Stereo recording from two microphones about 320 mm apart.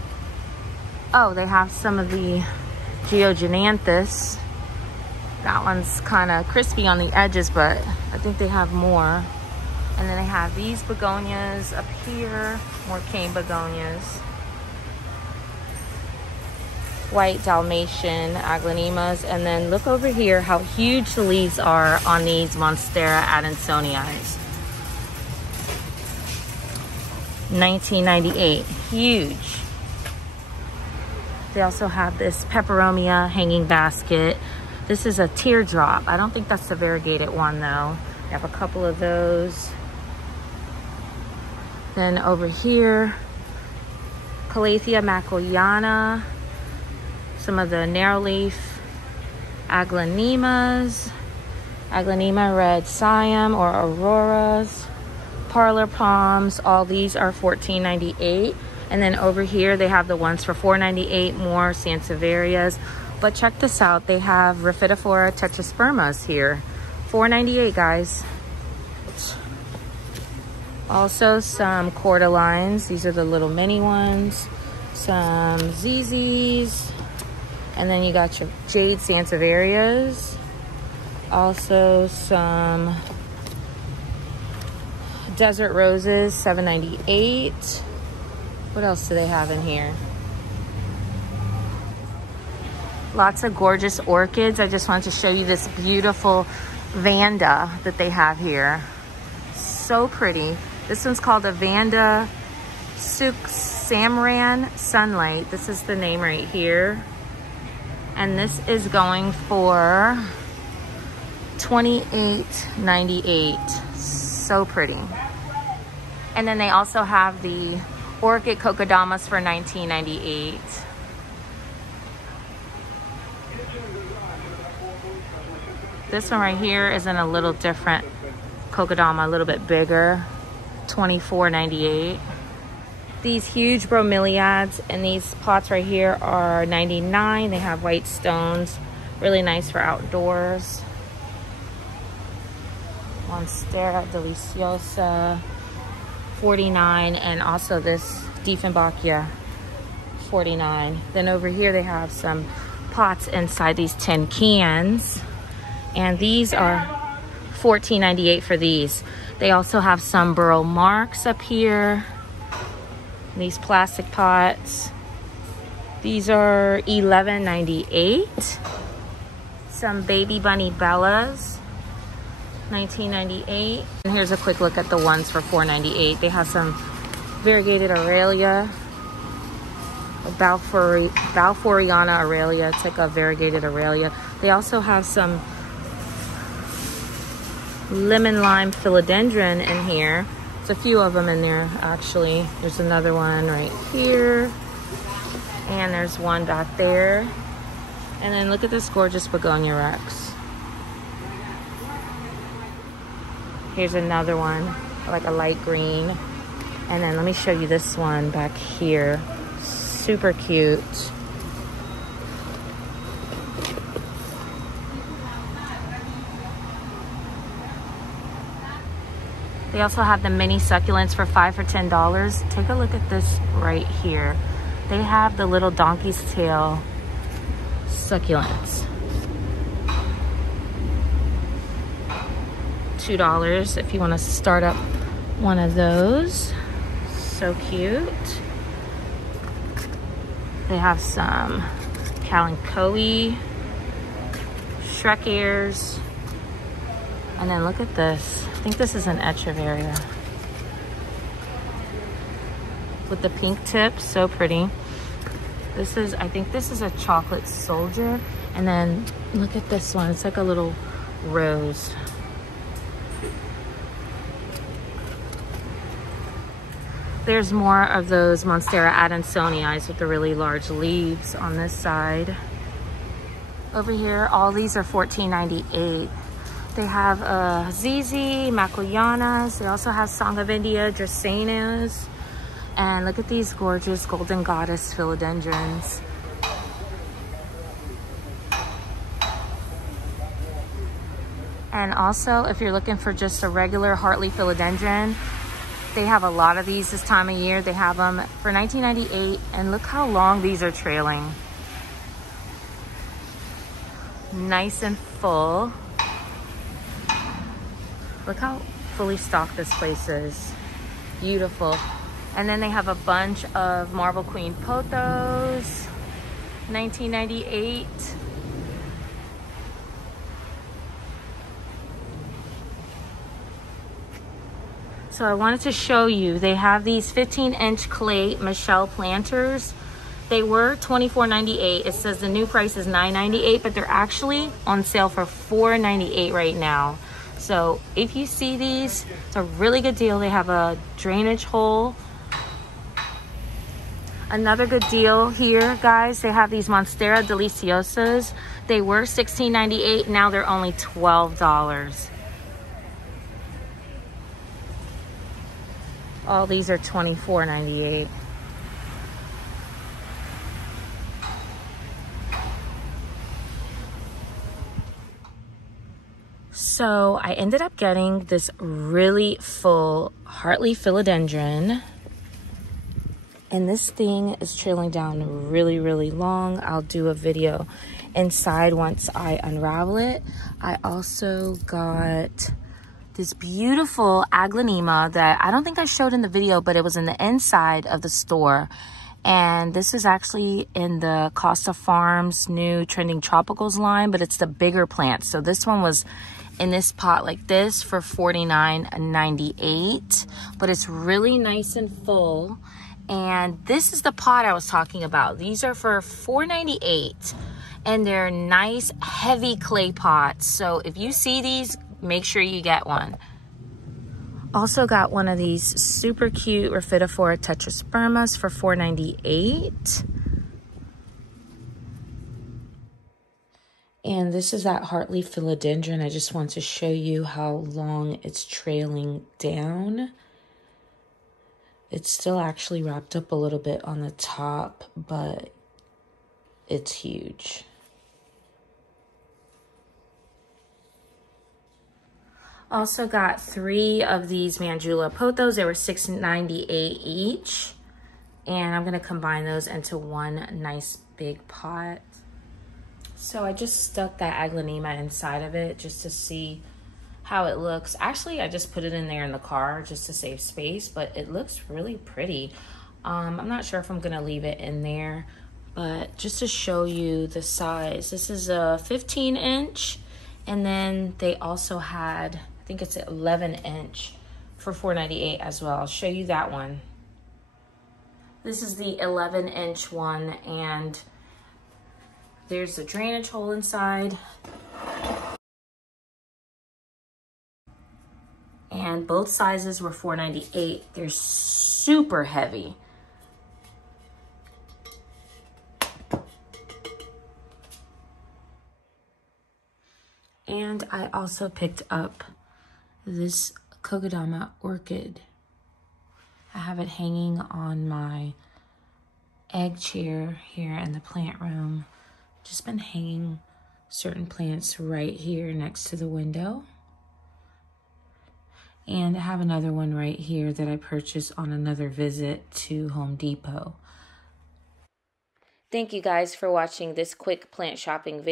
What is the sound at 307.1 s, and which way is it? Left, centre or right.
Tick-tock, left.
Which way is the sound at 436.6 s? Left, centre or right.
Centre.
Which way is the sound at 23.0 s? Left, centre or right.
Centre.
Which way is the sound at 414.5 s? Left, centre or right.
Centre.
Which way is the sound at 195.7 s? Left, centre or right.
Centre.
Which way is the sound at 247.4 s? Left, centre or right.
Centre.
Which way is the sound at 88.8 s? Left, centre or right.
Centre.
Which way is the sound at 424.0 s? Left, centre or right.
Centre.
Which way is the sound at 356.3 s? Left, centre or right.
Centre.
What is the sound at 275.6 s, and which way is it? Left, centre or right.
A woman's voice, centre.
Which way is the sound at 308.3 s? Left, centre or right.
Centre.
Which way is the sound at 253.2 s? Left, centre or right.
Centre.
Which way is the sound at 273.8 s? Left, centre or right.
Centre.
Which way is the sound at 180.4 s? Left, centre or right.
Centre.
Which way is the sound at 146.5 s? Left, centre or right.
Right.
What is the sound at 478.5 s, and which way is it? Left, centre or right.
A woman's voice, centre.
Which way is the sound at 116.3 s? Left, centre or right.
Centre.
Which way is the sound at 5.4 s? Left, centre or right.
Centre.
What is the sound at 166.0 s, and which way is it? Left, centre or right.
Speech, centre.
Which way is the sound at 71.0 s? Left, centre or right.
Centre.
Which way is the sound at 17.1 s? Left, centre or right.
Centre.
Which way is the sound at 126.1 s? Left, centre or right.
Centre.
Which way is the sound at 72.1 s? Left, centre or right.
Centre.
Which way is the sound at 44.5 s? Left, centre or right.
Centre.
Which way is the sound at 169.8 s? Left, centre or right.
Centre.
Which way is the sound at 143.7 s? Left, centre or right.
Centre.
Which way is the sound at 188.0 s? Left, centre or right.
Centre.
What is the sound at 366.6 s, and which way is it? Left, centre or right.
Speech, centre.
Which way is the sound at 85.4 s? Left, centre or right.
Centre.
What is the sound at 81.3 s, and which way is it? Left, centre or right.
A woman's voice, centre.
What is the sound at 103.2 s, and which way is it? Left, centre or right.
Speech, centre.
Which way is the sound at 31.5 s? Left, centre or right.
Centre.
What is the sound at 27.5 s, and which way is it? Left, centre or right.
Speech, centre.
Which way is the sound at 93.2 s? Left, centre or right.
Centre.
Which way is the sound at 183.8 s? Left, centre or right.
Centre.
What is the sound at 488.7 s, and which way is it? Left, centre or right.
A woman's voice, centre.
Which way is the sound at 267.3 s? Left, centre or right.
Centre.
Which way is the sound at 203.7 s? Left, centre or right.
Centre.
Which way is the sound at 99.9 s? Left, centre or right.
Centre.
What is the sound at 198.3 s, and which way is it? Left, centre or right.
Speech, centre.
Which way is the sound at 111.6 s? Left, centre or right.
Centre.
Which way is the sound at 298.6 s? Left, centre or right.
Centre.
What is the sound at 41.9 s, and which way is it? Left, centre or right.
Speech, centre.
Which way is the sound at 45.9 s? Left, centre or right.
Centre.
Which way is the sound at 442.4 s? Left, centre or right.
Centre.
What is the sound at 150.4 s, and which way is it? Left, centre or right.
A woman's voice, centre.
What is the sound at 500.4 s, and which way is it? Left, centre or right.
Speech, centre.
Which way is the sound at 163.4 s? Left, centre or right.
Centre.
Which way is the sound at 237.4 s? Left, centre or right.
Centre.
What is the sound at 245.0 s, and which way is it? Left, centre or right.
Speech, centre.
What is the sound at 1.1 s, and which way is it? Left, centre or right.
A woman's voice, centre.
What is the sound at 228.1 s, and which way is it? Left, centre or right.
A woman's voice, centre.